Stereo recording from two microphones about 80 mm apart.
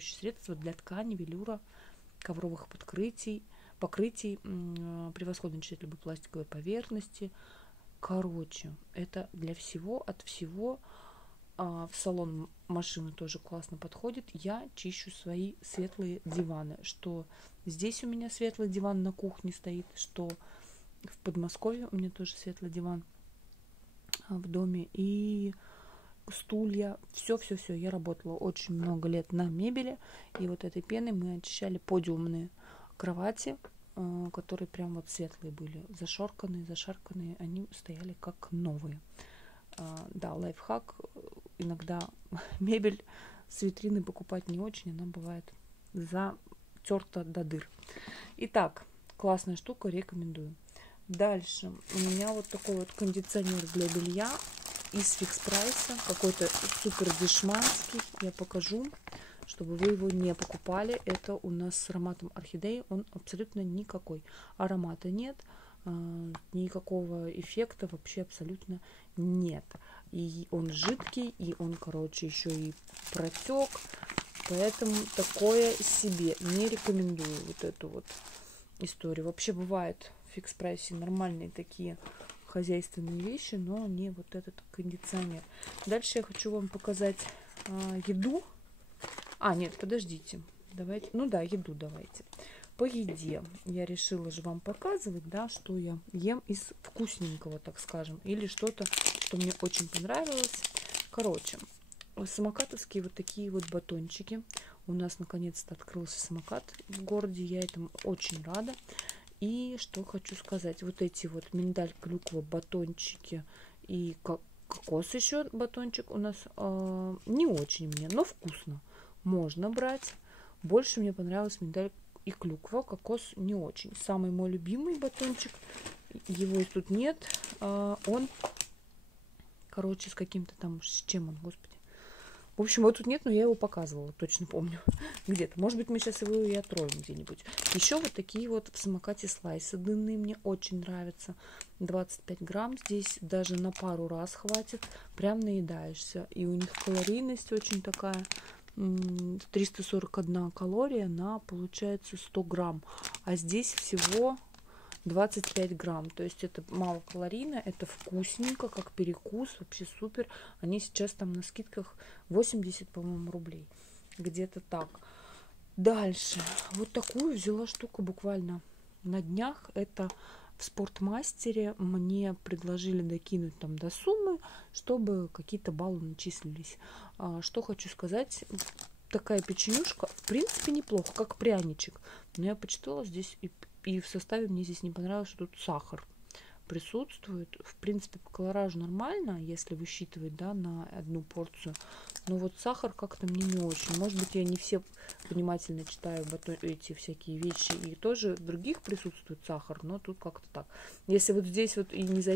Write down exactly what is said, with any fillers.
Средства для ткани, велюра, ковровых покрытий, покрытий, превосходно очистит любые пластиковые поверхности. Короче, это для всего, от всего. В салон машины тоже классно подходит. Я чищу свои светлые диваны. Что здесь у меня светлый диван на кухне стоит, что в Подмосковье у меня тоже светлый диван в доме. И стулья, все-все-все. Я работала очень много лет на мебели. И вот этой пеной мы очищали подиумные кровати, которые прям вот светлые были. Зашорканные, зашарканные. Они стояли как новые. Да, лайфхак. Иногда мебель с витрины покупать не очень. Она бывает затерта до дыр. Итак, классная штука, рекомендую. Дальше у меня вот такой вот кондиционер для белья из фикс прайса. Какой-то супер дешманский. Я покажу, чтобы вы его не покупали. Это у нас с ароматом орхидеи. Он абсолютно никакой. Аромата нет. Никакого эффекта вообще абсолютно нет. И он жидкий, и он, короче, еще и протек. Поэтому такое себе не рекомендую, вот эту вот историю. Вообще бывает в фикс прайсе нормальные такие хозяйственные вещи, но не вот этот кондиционер. Дальше я хочу вам показать а, еду. А, нет, подождите. Давайте. Ну да, еду давайте. По еде я решила же вам показывать, да, что я ем из вкусненького, так скажем, или что-то, что мне очень понравилось. Короче, самокатовские вот такие вот батончики. У нас наконец-то открылся самокат в городе, я этому очень рада. И что хочу сказать, вот эти вот миндаль, клюква батончики и кокос еще батончик у нас э, не очень мне, но вкусно. Можно брать. Больше мне понравилось миндаль и клюква, кокос не очень. Самый мой любимый батончик, его тут нет, он, короче, с каким-то там, с чем он, господи. В общем, его тут нет, но я его показывала, точно помню, где-то. Может быть, мы сейчас его и отроем где-нибудь. Еще вот такие вот в самокате слайсы дынные мне очень нравятся. двадцать пять грамм, здесь даже на пару раз хватит, прям наедаешься. И у них калорийность очень такая. триста сорок одна калория на, получается, сто грамм, а здесь всего двадцать пять грамм, то есть это малокалорийно, это вкусненько, как перекус, вообще супер. Они сейчас там на скидках восемьдесят, по-моему, рублей, где-то так. Дальше вот такую взяла штуку буквально на днях, это в Спортмастере мне предложили докинуть там до суммы, чтобы какие-то баллы начислились. А, что хочу сказать, такая печенюшка, в принципе, неплохо, как пряничек. Но я почитала здесь, и, и в составе мне здесь не понравилось, что тут сахар присутствует. В принципе, по колоражу нормально, если высчитывать, да, на одну порцию. Но вот сахар как-то мне не очень. Может быть, я не все внимательно читаю эти всякие вещи, и тоже в других присутствует сахар, но тут как-то так. Если вот здесь вот и не зайти,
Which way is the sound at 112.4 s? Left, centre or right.
Right.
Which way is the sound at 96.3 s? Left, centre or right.
Left.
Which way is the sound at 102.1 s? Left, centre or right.
Centre.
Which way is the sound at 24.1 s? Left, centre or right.
Right.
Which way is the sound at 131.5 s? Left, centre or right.
Right.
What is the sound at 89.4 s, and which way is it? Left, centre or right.
Speech, centre.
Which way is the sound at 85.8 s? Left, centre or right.
Centre.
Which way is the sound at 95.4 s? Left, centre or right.
Left.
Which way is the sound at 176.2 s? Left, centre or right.
Centre.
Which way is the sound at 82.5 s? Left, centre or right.
Left.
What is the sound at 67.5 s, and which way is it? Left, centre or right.
Speech, centre.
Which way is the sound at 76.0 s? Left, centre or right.
Right.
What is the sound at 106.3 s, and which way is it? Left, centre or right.
Speech, right.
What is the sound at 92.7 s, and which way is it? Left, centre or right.
Speech, centre.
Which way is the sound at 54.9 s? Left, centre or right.
Centre.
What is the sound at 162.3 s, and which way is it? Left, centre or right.
Speech, left.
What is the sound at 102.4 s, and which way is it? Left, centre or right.
Speech, right.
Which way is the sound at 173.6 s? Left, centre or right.
Centre.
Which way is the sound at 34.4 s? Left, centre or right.
Centre.